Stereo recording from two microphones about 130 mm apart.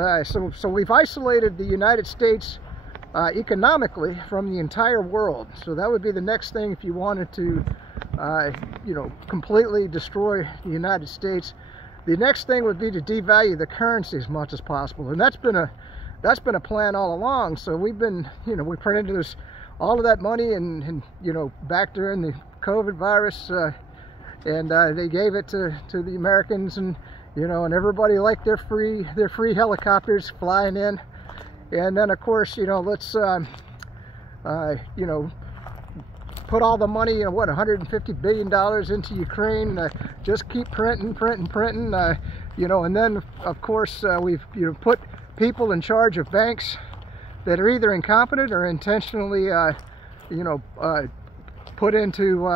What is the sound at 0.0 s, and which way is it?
Speech, 40° left (ahead or behind).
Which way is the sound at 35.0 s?
35° left (ahead or behind).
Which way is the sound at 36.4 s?
35° left (ahead or behind).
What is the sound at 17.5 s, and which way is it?
Speech, 40° left (ahead or behind).